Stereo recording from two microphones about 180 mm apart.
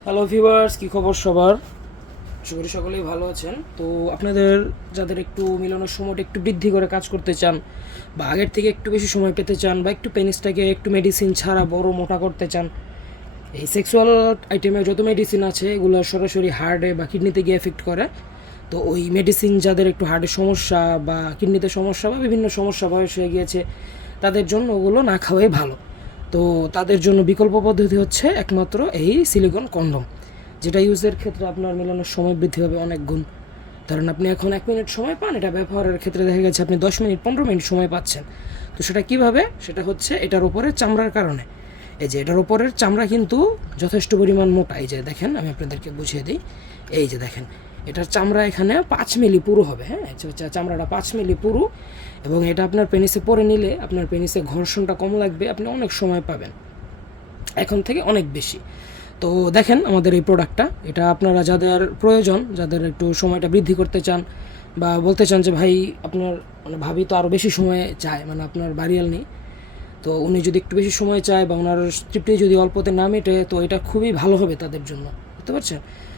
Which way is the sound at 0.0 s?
45° left (ahead or behind).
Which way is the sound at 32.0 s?
55° left (ahead or behind).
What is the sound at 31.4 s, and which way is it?
Speech, 45° left (ahead or behind).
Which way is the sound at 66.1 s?
35° left (ahead or behind).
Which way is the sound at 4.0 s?
65° left (ahead or behind).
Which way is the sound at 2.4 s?
55° left (ahead or behind).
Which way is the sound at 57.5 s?
55° left (ahead or behind).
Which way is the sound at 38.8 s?
65° left (ahead or behind).